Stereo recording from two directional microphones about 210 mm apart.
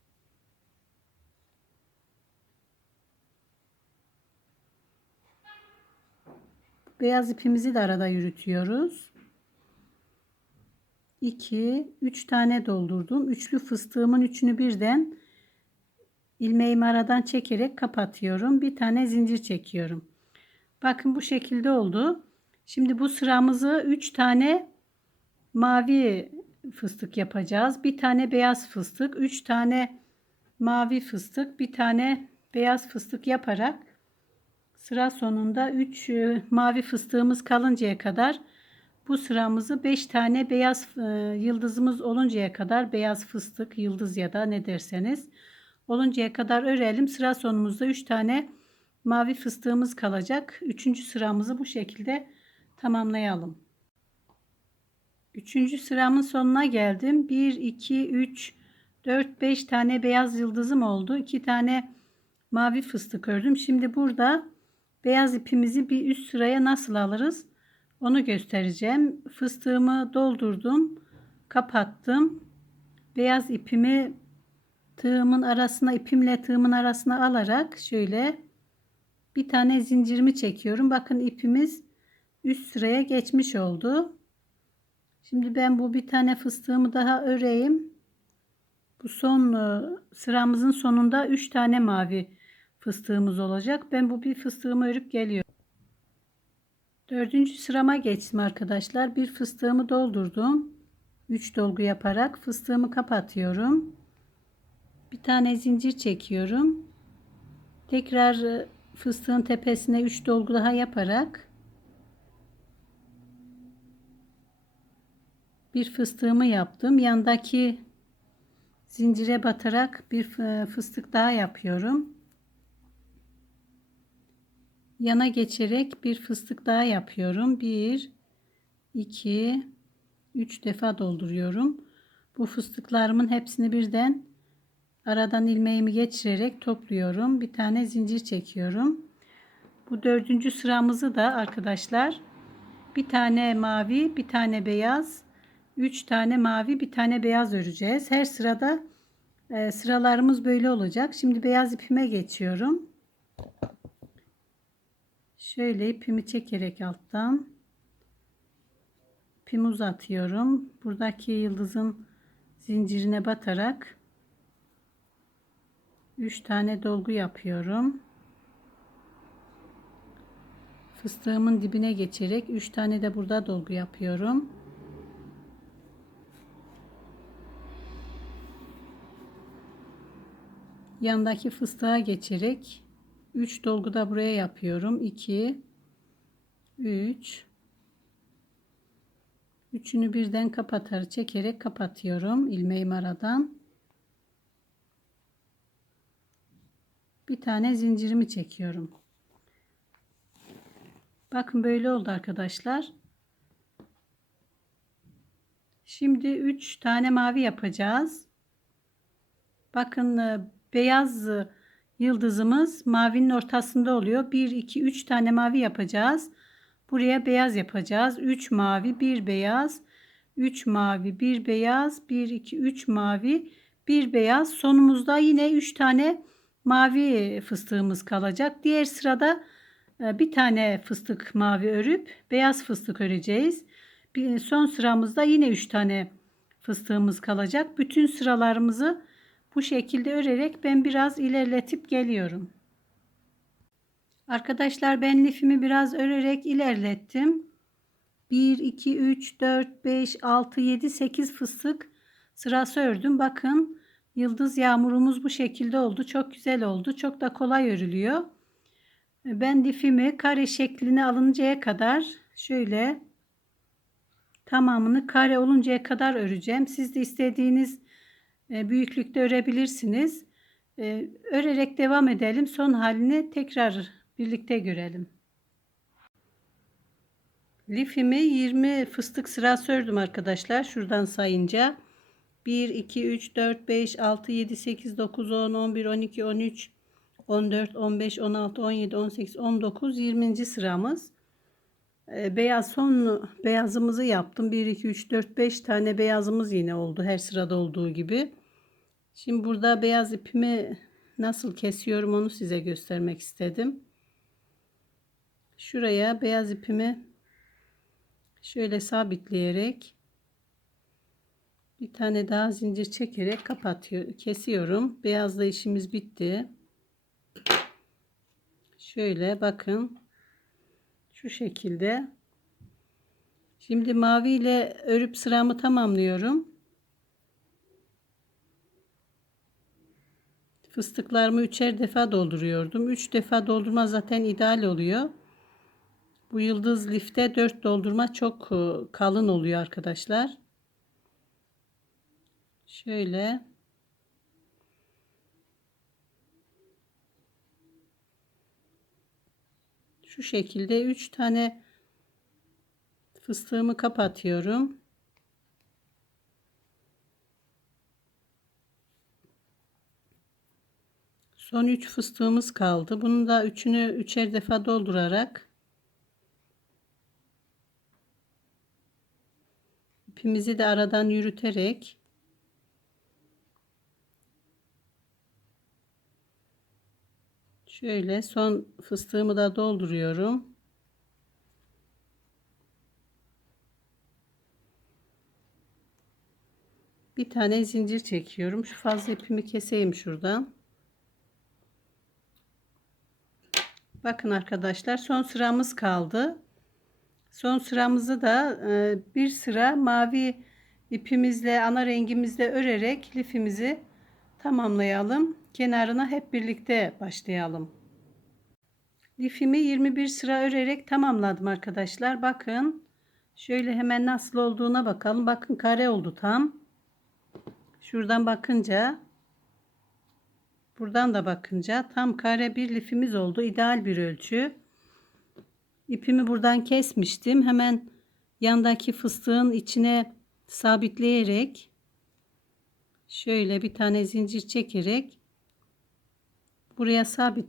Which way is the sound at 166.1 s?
10° left (ahead or behind).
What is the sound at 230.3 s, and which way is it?
Speech, centre (ahead or behind).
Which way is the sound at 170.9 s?
20° left (ahead or behind).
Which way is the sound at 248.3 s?
15° left (ahead or behind).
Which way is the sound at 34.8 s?
5° left (ahead or behind).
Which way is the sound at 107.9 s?
20° left (ahead or behind).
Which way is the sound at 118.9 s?
15° left (ahead or behind).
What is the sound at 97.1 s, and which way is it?
Speech, centre (ahead or behind).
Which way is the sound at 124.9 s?
20° left (ahead or behind).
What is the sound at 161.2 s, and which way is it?
Speech, 10° left (ahead or behind).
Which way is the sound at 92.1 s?
5° left (ahead or behind).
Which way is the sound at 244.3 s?
Centre (ahead or behind).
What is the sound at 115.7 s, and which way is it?
Speech, 20° left (ahead or behind).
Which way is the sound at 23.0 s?
5° right (ahead or behind).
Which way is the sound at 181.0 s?
20° left (ahead or behind).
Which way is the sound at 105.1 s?
25° left (ahead or behind).